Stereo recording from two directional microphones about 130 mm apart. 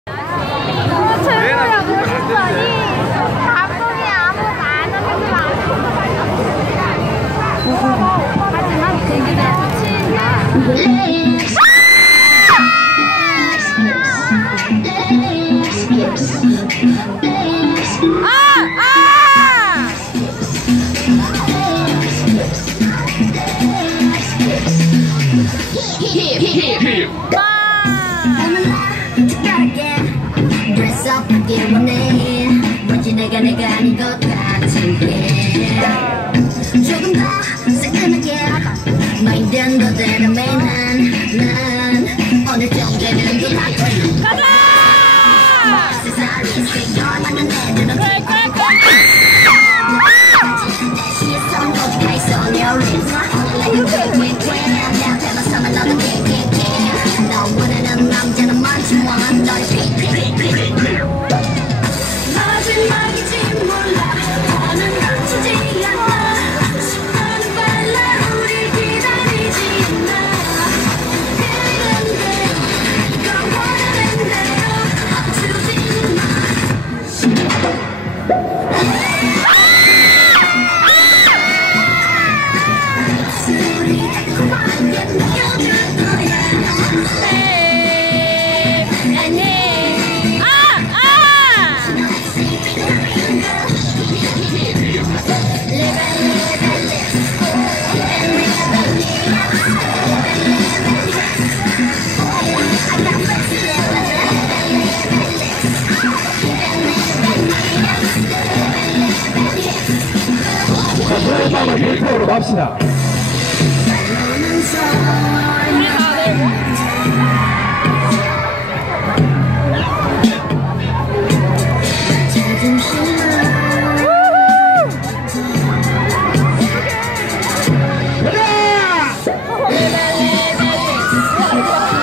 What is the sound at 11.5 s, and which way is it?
Music, 25° right (ahead or behind).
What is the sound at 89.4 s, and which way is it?
Music, 40° right (ahead or behind).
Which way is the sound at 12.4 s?
10° right (ahead or behind).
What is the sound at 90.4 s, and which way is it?
Crowd, 35° right (ahead or behind).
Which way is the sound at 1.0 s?
10° left (ahead or behind).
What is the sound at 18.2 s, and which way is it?
Music, 30° right (ahead or behind).